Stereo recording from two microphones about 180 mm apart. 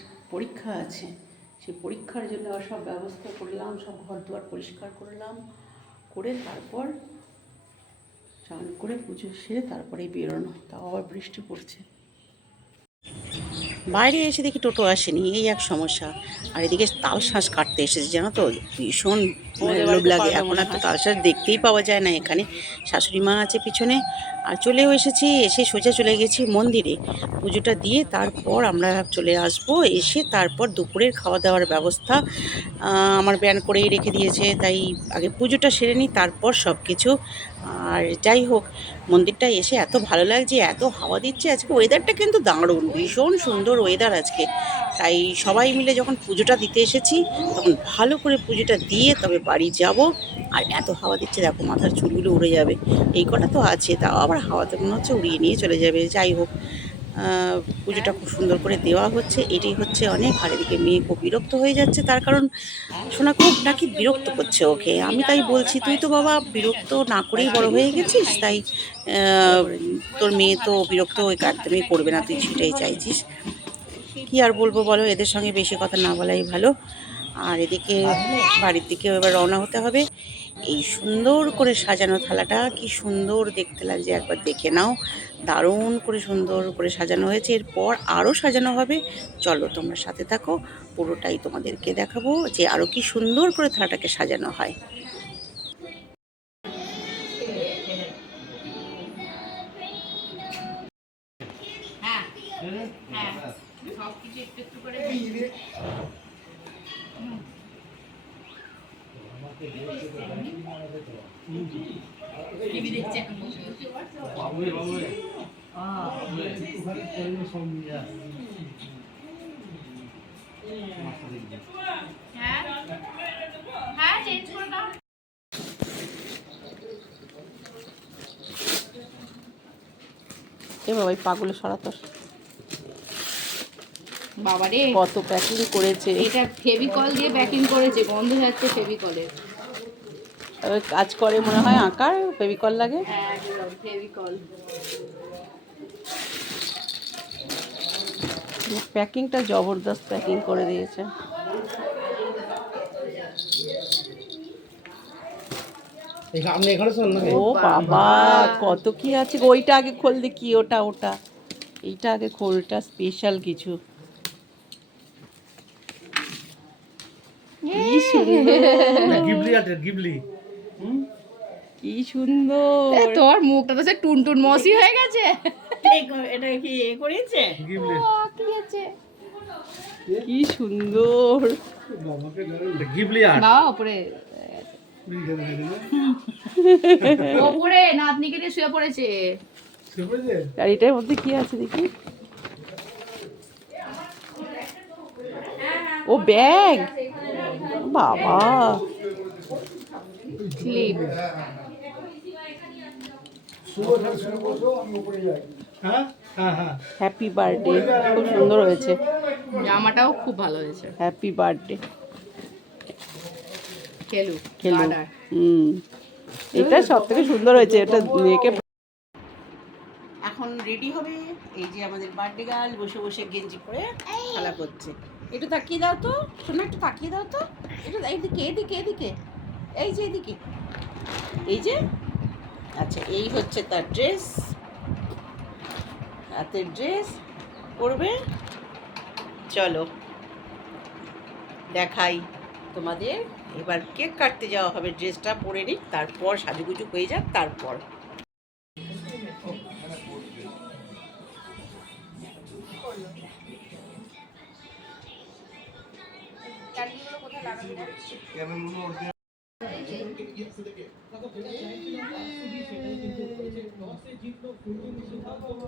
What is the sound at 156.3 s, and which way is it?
A woman's voice, 50° left (ahead or behind).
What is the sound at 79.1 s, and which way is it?
Speech, 10° right (ahead or behind).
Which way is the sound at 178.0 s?
45° right (ahead or behind).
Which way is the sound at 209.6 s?
70° right (ahead or behind).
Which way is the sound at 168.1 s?
55° right (ahead or behind).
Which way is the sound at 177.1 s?
35° left (ahead or behind).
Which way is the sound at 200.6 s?
60° right (ahead or behind).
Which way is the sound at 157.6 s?
5° right (ahead or behind).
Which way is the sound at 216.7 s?
10° left (ahead or behind).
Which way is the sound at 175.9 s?
45° left (ahead or behind).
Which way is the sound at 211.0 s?
5° left (ahead or behind).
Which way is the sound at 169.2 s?
85° left.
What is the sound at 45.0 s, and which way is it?
Speech, 5° right (ahead or behind).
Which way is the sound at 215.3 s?
Centre (ahead or behind).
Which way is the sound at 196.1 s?
5° right (ahead or behind).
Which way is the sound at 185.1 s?
35° right (ahead or behind).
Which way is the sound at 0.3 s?
Centre (ahead or behind).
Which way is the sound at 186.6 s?
Centre (ahead or behind).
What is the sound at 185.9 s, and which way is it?
Speech, 40° left (ahead or behind).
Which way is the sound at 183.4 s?
55° right (ahead or behind).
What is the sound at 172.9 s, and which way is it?
A woman's voice, 65° right (ahead or behind).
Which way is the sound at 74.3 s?
10° right (ahead or behind).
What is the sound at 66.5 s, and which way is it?
Speech, centre (ahead or behind).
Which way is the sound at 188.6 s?
60° right (ahead or behind).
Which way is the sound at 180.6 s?
Centre (ahead or behind).